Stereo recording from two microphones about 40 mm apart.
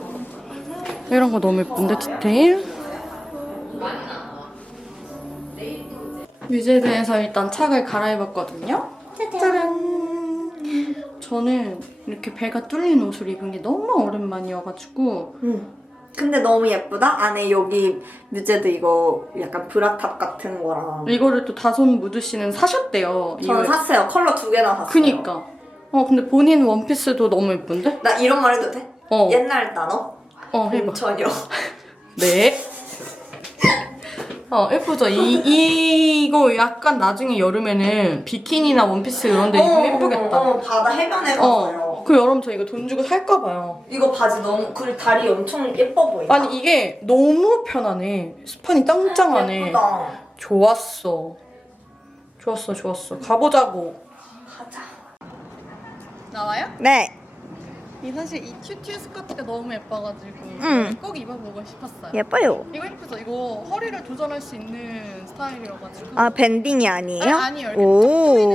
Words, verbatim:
이런 거 너무 예쁜데, 디테일? 뮤제드에서 일단 착을 갈아입었거든요. 짜잔! 저는 이렇게 배가 뚫린 옷을 입은 게 너무 오랜만이어가지고 응. 근데 너무 예쁘다? 안에 여기 뮤제드 이거 약간 브라탑 같은 거랑 이거를 또 다솜 무드 씨는 사셨대요. 저는 이걸. 샀어요. 컬러 두 개나 샀어요. 그니까. 어 근데 본인 원피스도 너무 예쁜데? 나 이런 말 해도 돼? 어. 옛날 단어? 어 해봐. 전혀. 네. 어 예쁘죠? 이, 이거 약간 나중에 여름에는 비키니나 원피스 이런 데 입으면 어, 예쁘겠다. 어, 어, 바다 해변에 가서요. 어, 그 여름 저 이거 돈 주고 살까봐요. 이거 바지 너무 그리고 다리 엄청 예뻐 보인다. 아니 이게 너무 편하네. 스판이 짱짱하네. 예쁘다. 좋았어. 좋았어 좋았어. 가보자고. 가자. 나와요? 네. 이 사실 이 튜튜 스커트가 너무 예뻐가지고 응. 꼭 입어보고 싶었어요. 예뻐요. 이거 예쁘죠? 이거 허리를 조절할 수 있는 스타일이어가지고. 아 밴딩이 아니에요? 아니, 아니요. 이렇게 오.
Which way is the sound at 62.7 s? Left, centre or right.
Centre.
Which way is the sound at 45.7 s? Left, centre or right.
Right.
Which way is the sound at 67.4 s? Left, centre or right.
Centre.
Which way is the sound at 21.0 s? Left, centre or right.
Centre.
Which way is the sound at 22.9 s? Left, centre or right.
Centre.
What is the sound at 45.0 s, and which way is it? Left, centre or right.
A woman's voice, right.